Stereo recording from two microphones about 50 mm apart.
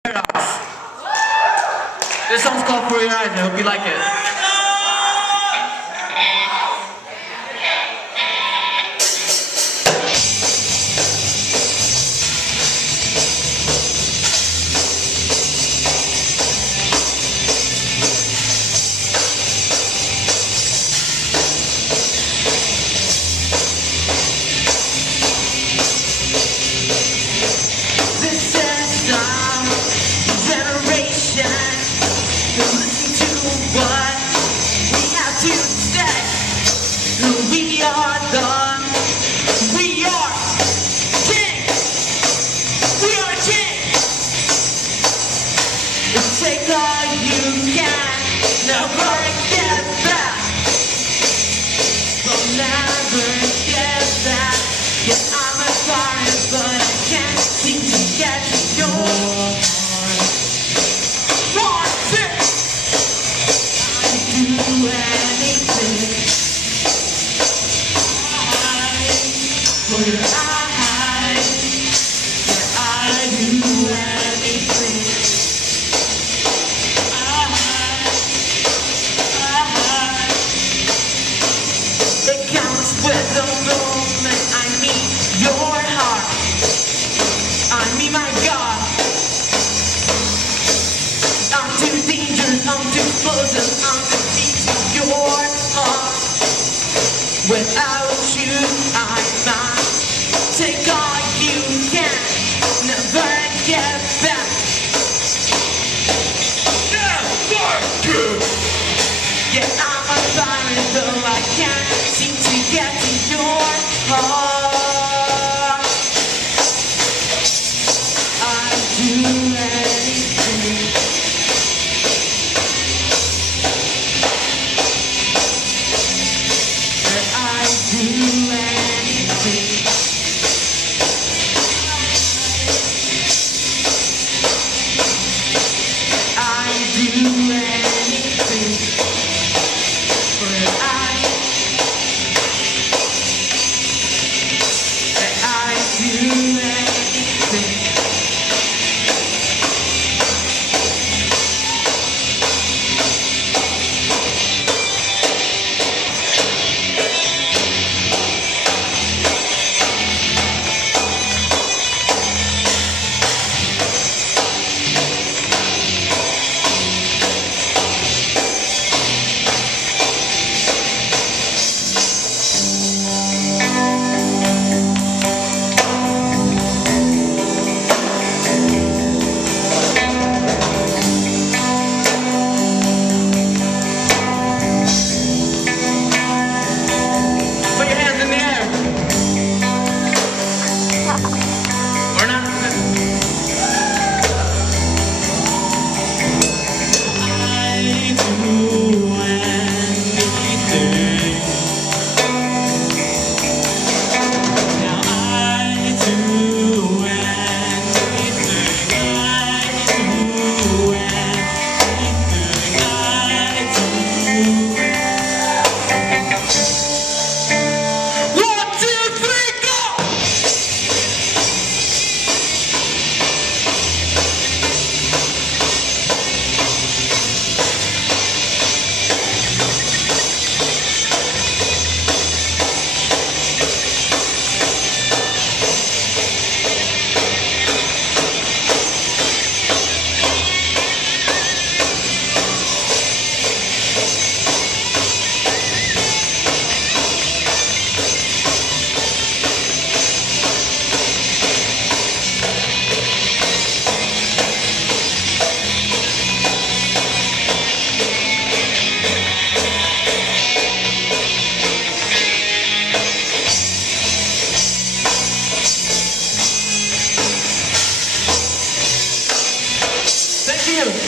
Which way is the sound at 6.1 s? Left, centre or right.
Centre.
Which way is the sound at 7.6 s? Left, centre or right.
Centre.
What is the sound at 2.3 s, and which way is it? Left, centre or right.
A man's voice, centre.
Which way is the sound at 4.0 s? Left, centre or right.
Centre.